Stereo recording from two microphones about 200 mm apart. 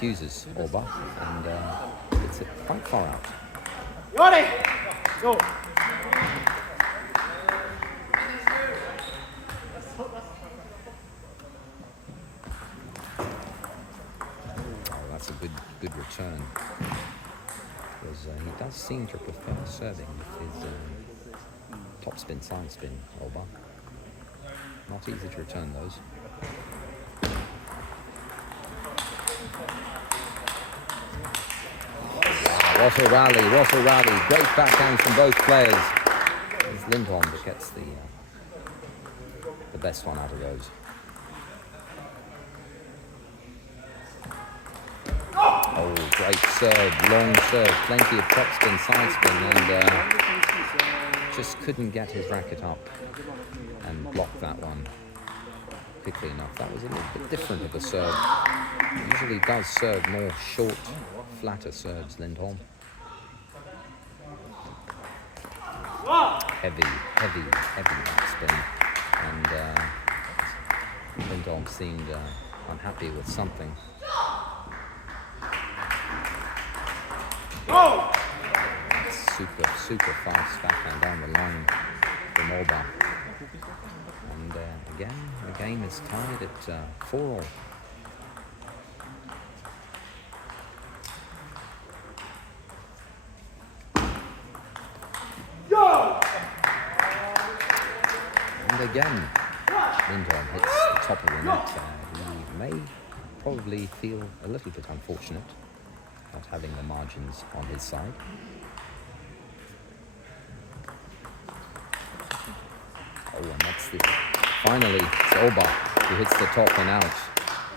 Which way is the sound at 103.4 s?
55° left (ahead or behind).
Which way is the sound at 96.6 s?
35° left (ahead or behind).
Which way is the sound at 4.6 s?
35° left (ahead or behind).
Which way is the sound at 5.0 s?
35° left (ahead or behind).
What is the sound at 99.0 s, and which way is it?
Speech, 55° left (ahead or behind).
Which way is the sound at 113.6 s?
45° left (ahead or behind).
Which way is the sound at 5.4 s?
35° left (ahead or behind).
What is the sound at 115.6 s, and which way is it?
Speech, 50° left (ahead or behind).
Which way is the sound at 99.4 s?
35° left (ahead or behind).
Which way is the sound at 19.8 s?
55° left (ahead or behind).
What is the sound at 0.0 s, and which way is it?
Speech, 55° left (ahead or behind).